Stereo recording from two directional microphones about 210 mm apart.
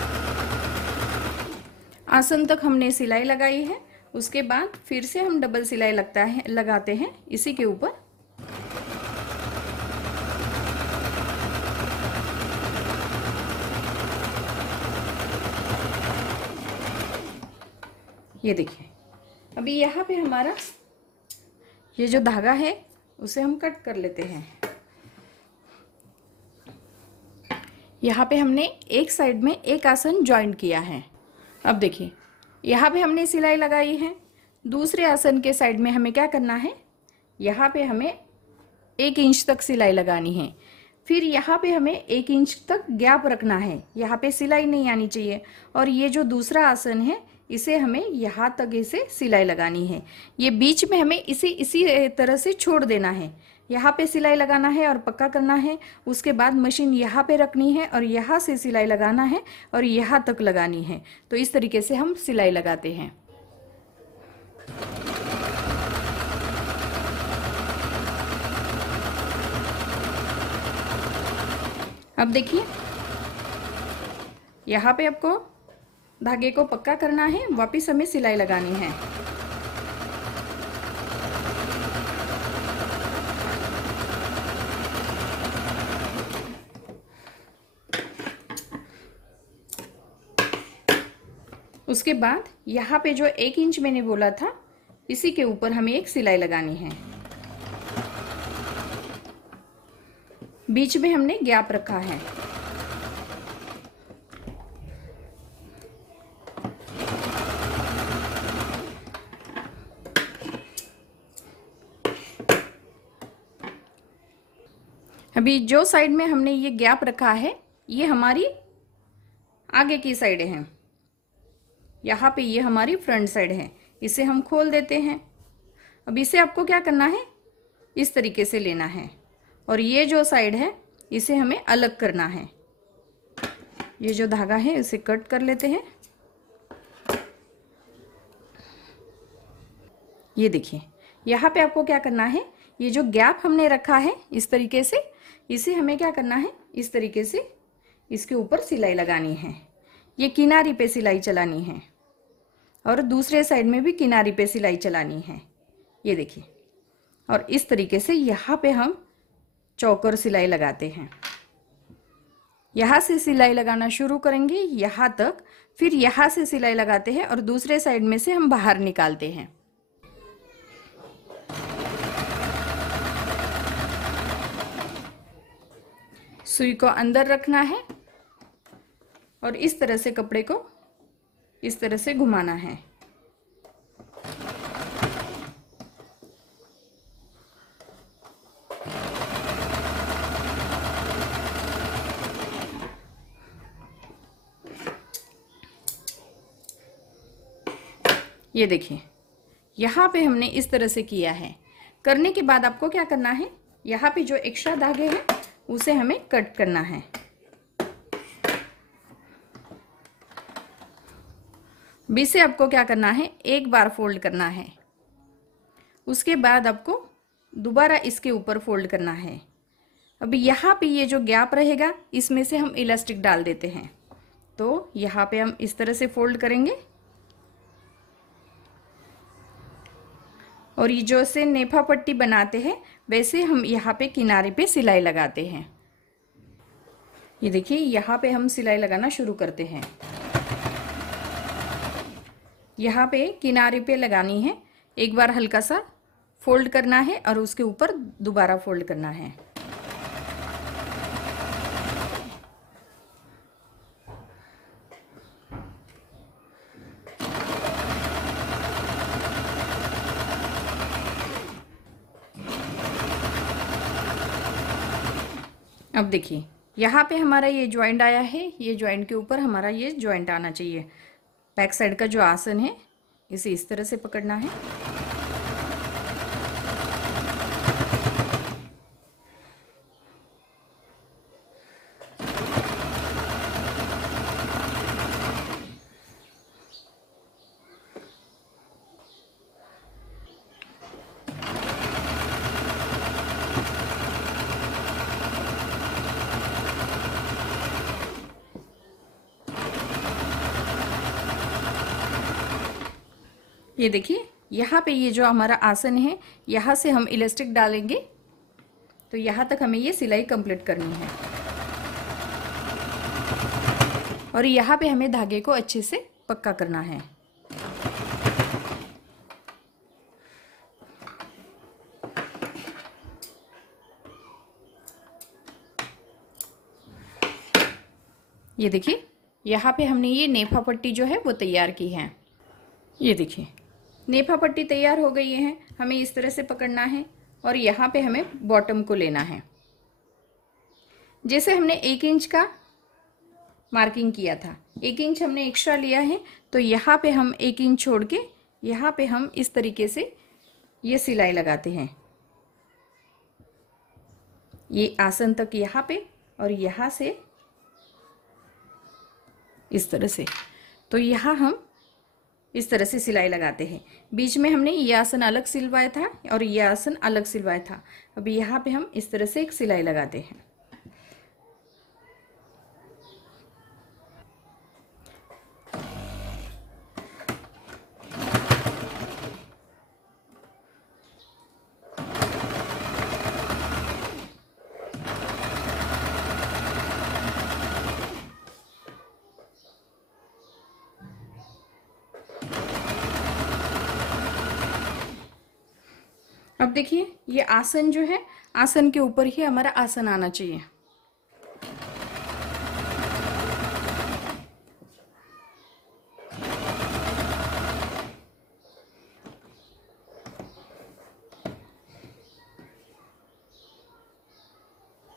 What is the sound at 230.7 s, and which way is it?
A woman's voice, 50° left (ahead or behind).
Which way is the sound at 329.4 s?
35° left (ahead or behind).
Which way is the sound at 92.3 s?
45° left (ahead or behind).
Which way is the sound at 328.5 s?
50° left (ahead or behind).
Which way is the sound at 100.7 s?
45° left (ahead or behind).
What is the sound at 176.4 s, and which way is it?
A woman's voice, 50° left (ahead or behind).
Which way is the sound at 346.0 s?
50° left (ahead or behind).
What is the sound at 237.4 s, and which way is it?
A woman's voice, 50° left (ahead or behind).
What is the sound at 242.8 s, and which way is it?
A woman's voice, 50° left (ahead or behind).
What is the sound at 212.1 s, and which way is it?
Speech, 50° left (ahead or behind).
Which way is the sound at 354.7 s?
50° left (ahead or behind).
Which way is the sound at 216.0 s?
50° left (ahead or behind).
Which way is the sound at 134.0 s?
50° left (ahead or behind).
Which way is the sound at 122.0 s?
50° left (ahead or behind).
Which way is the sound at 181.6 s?
45° left (ahead or behind).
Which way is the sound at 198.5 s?
50° left (ahead or behind).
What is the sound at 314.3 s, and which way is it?
A woman's voice, 50° left (ahead or behind).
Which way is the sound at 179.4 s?
45° left (ahead or behind).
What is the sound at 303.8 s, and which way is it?
A woman's voice, 50° left (ahead or behind).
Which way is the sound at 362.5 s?
50° left (ahead or behind).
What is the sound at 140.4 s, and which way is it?
A woman's voice, 50° left (ahead or behind).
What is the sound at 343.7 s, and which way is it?
A woman's voice, 45° left (ahead or behind).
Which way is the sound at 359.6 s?
50° left (ahead or behind).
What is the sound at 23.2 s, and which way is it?
A woman's voice, 50° left (ahead or behind).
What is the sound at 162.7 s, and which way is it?
A woman's voice, 50° left (ahead or behind).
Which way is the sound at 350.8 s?
45° left (ahead or behind).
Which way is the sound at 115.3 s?
50° left (ahead or behind).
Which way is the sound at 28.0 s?
40° left (ahead or behind).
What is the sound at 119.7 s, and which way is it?
A woman's voice, 50° left (ahead or behind).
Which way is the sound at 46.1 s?
45° left (ahead or behind).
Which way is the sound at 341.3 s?
45° left (ahead or behind).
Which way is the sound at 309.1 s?
50° left (ahead or behind).